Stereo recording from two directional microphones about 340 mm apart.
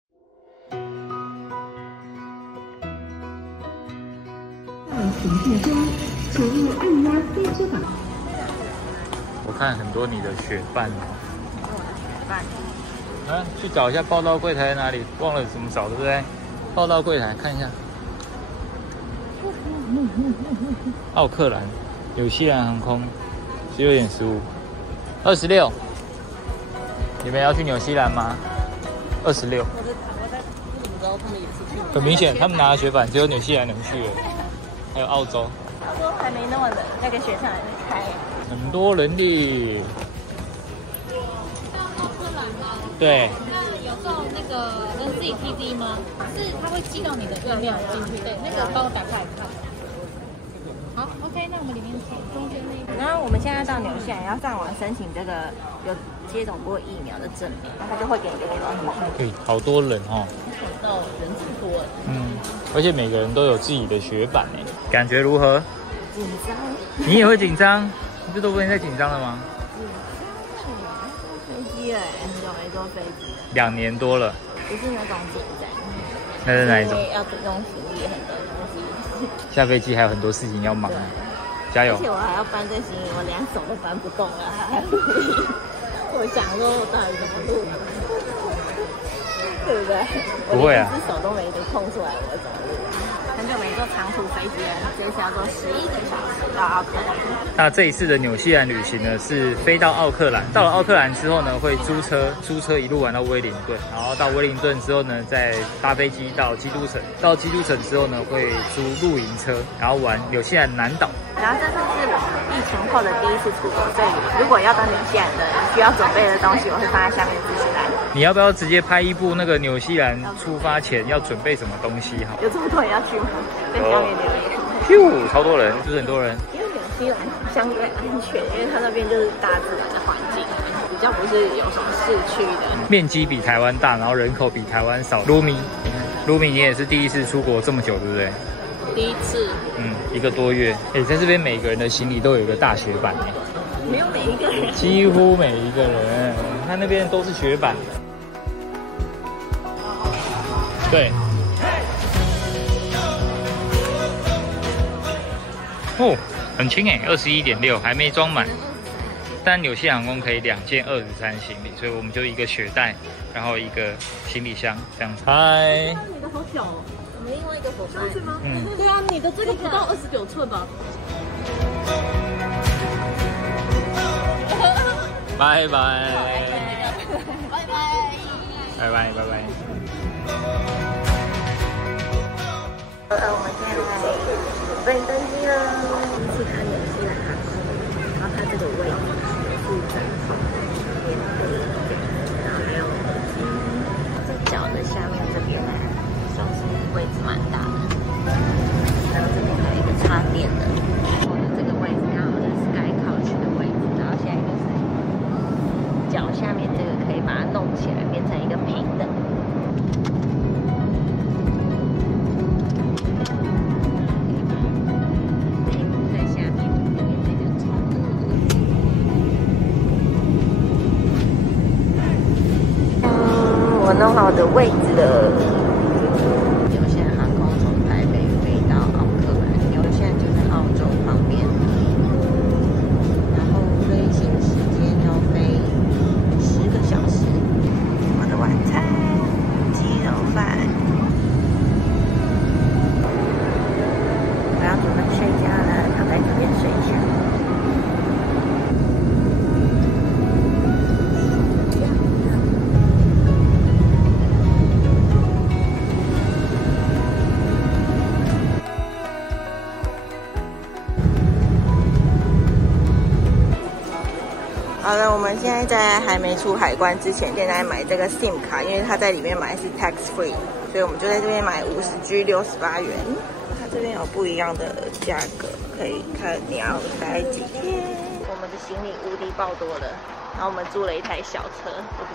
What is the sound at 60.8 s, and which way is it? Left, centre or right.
Speech, left.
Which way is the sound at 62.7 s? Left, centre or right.
Right.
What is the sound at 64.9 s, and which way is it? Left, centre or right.
Speech, centre.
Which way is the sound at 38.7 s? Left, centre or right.
Centre.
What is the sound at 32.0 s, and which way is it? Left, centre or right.
Speech, centre.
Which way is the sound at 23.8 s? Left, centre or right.
Centre.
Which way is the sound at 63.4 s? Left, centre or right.
Centre.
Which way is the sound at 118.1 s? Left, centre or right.
Centre.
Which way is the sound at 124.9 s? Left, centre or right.
Centre.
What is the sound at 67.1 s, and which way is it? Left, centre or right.
A man's voice, centre.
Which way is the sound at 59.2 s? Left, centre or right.
Centre.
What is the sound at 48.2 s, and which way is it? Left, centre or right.
Speech, centre.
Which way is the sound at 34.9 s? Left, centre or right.
Centre.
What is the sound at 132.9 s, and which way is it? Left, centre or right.
Speech, centre.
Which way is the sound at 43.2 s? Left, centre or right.
Centre.